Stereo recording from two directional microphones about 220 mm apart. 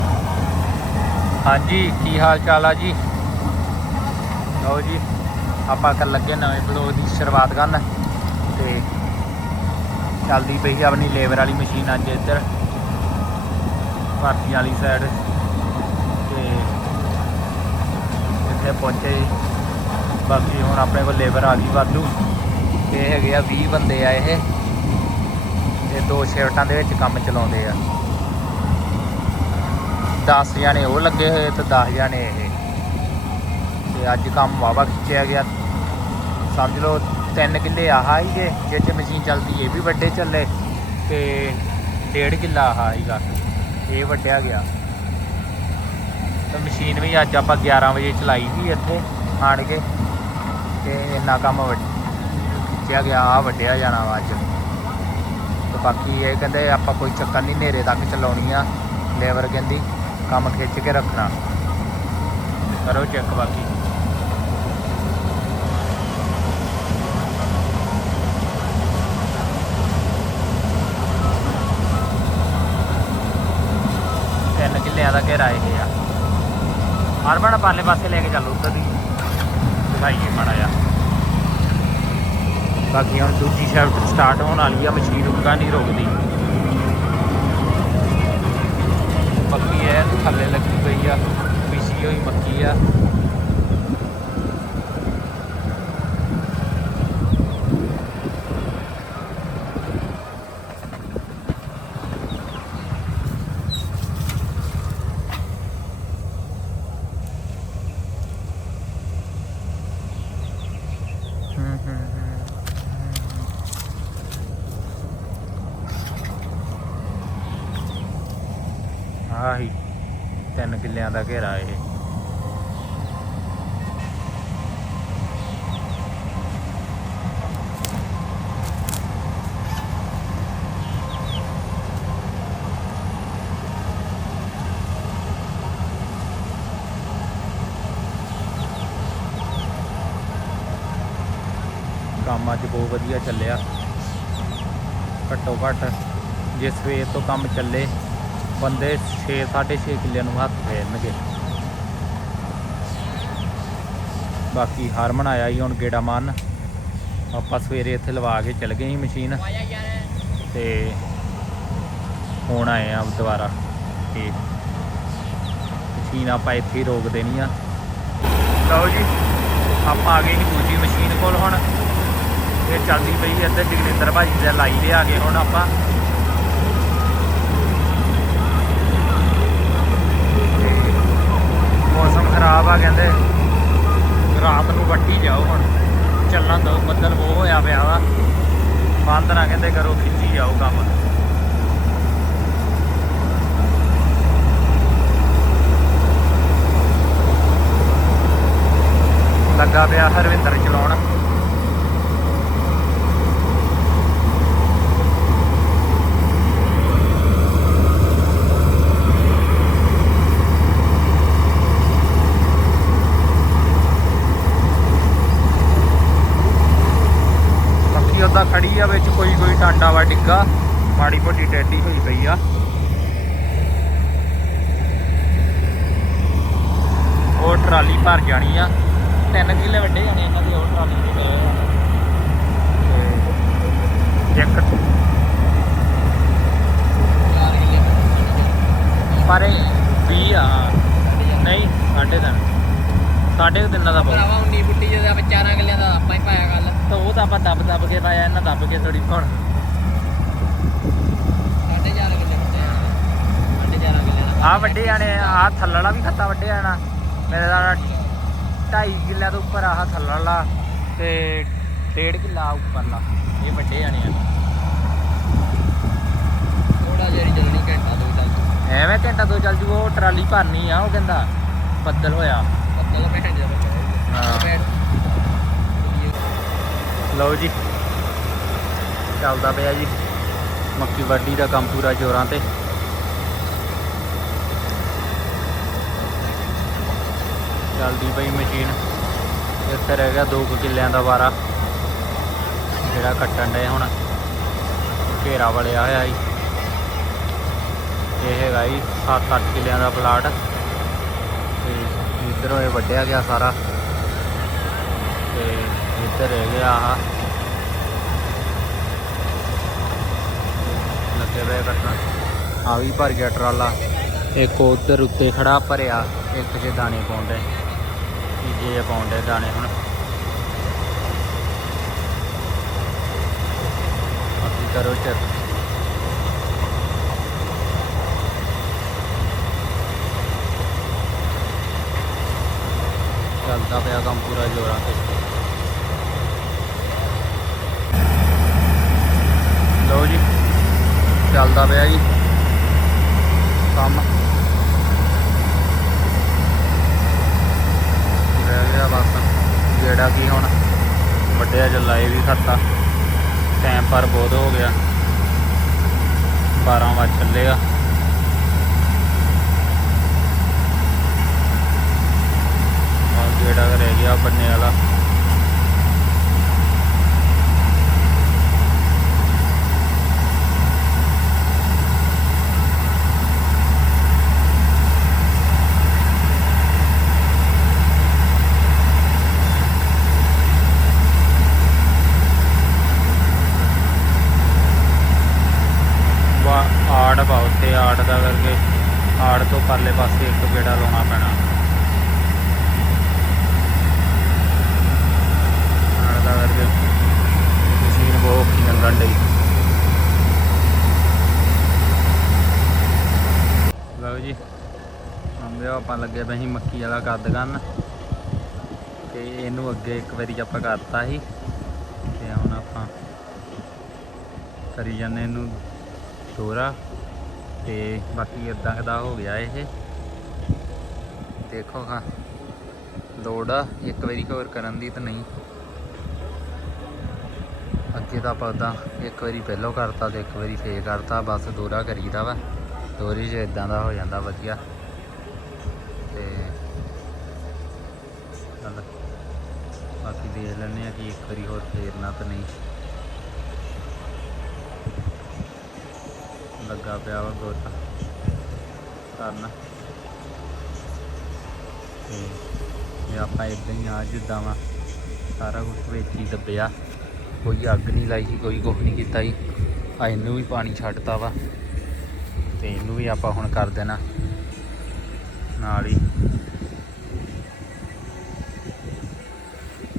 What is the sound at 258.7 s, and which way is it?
Speech, 15° left (ahead or behind).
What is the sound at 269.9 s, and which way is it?
Speech, 15° left (ahead or behind).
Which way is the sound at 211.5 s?
Centre (ahead or behind).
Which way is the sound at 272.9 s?
45° left (ahead or behind).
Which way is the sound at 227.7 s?
15° left (ahead or behind).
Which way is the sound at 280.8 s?
Centre (ahead or behind).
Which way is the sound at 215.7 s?
Centre (ahead or behind).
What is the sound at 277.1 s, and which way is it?
Speech, centre (ahead or behind).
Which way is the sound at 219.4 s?
15° left (ahead or behind).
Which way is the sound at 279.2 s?
Centre (ahead or behind).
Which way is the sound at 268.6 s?
15° left (ahead or behind).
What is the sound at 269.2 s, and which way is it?
Speech, centre (ahead or behind).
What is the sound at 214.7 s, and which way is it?
Vehicle, 15° left (ahead or behind).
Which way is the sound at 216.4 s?
15° left (ahead or behind).